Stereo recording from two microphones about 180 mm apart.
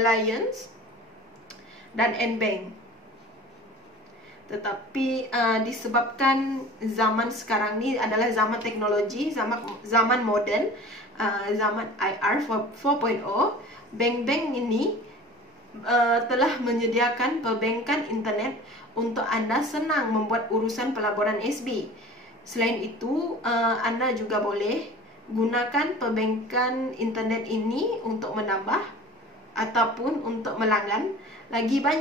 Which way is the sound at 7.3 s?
Centre (ahead or behind).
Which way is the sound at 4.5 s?
Centre (ahead or behind).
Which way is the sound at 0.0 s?
Centre (ahead or behind).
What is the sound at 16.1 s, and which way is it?
Speech, centre (ahead or behind).